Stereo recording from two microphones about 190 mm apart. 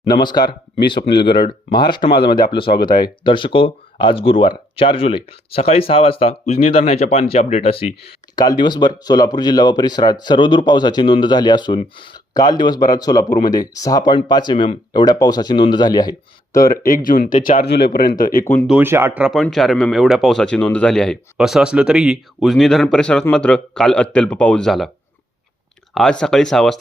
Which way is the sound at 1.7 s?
25° left (ahead or behind).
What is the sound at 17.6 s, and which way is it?
A man's voice, 55° left (ahead or behind).